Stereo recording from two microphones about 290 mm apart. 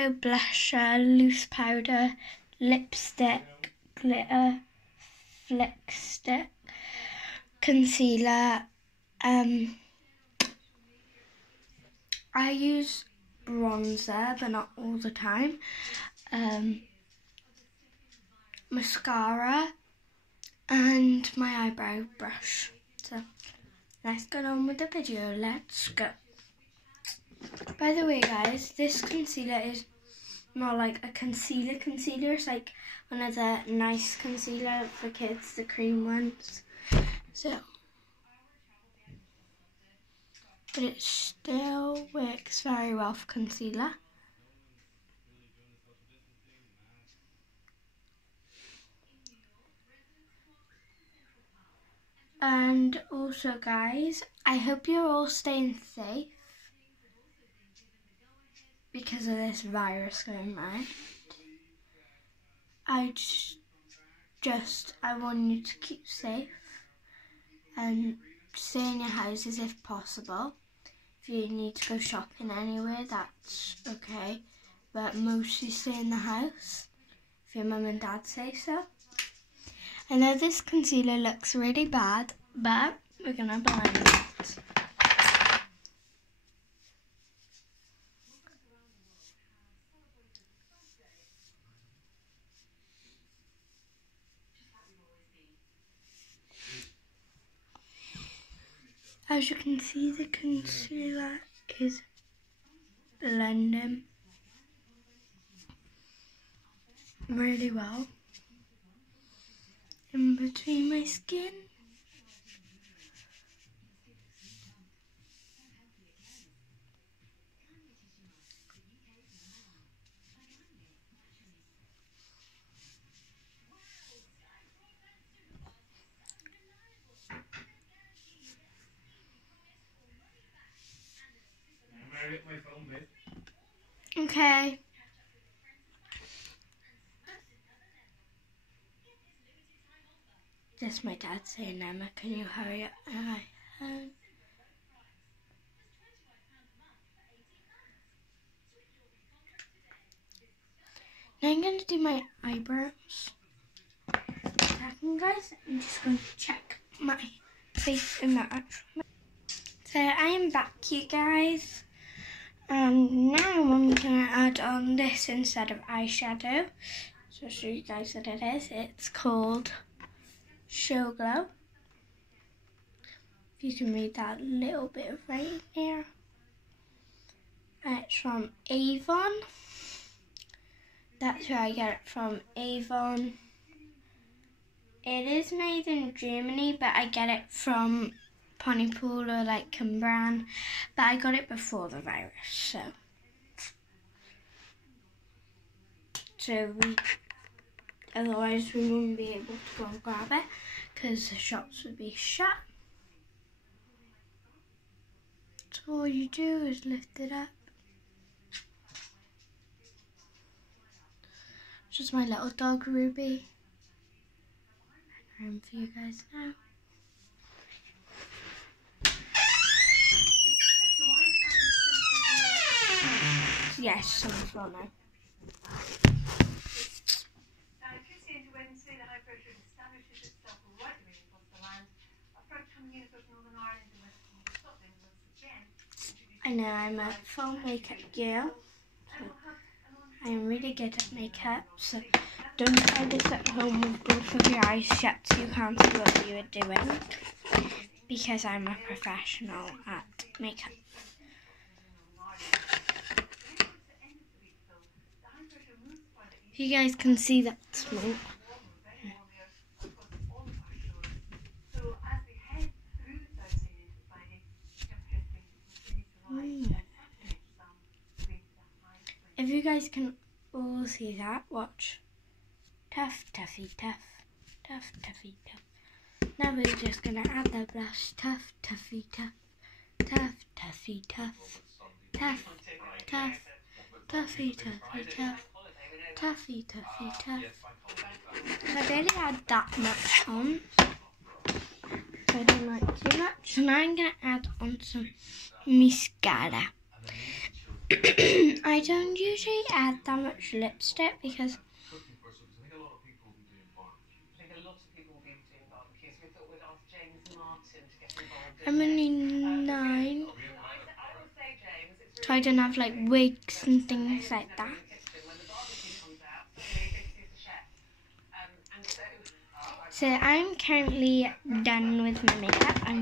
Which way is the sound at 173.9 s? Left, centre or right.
Centre.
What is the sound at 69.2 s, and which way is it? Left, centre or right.
Speech, centre.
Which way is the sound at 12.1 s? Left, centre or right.
Centre.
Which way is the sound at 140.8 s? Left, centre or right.
Centre.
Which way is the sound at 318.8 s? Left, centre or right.
Centre.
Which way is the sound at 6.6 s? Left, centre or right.
Centre.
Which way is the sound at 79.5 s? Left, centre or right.
Centre.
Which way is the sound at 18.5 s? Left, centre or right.
Centre.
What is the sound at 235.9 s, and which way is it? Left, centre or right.
Speech, centre.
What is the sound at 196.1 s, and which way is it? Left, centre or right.
Speech, centre.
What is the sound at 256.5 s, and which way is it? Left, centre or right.
A woman's voice, centre.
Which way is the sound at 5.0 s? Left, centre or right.
Centre.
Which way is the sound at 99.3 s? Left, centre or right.
Centre.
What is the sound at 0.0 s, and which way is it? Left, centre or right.
Speech, centre.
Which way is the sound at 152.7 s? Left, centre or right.
Centre.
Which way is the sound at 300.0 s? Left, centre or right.
Centre.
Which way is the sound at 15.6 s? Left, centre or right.
Centre.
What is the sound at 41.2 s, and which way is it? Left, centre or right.
Speech, centre.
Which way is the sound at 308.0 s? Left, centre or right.
Centre.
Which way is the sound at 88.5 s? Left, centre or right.
Centre.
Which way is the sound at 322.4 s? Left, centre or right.
Centre.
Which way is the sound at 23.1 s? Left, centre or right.
Centre.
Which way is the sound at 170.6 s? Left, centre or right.
Centre.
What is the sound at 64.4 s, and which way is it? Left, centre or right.
A woman's voice, centre.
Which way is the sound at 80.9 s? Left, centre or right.
Left.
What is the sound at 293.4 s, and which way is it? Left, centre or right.
Speech, centre.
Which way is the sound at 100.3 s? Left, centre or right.
Centre.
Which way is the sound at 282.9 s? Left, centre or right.
Centre.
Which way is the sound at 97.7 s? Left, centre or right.
Centre.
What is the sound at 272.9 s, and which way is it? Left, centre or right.
Speech, centre.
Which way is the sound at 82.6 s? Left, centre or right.
Centre.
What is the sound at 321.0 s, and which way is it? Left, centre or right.
Speech, centre.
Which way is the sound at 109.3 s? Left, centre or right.
Centre.